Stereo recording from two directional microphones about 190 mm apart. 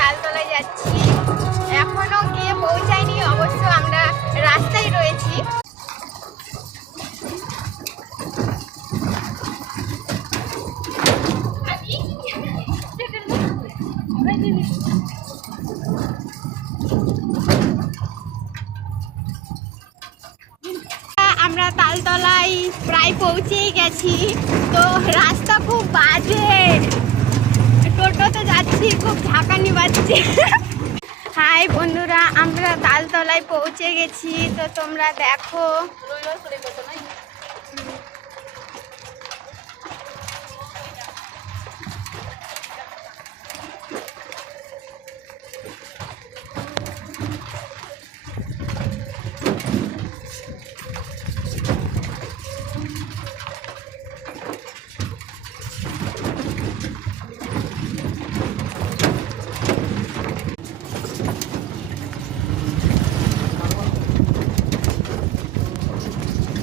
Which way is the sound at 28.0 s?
25° left (ahead or behind).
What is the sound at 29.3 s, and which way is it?
Speech, 20° left (ahead or behind).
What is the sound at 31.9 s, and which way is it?
Speech, 15° left (ahead or behind).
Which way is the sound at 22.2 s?
30° left (ahead or behind).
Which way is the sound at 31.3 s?
15° left (ahead or behind).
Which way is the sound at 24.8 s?
25° left (ahead or behind).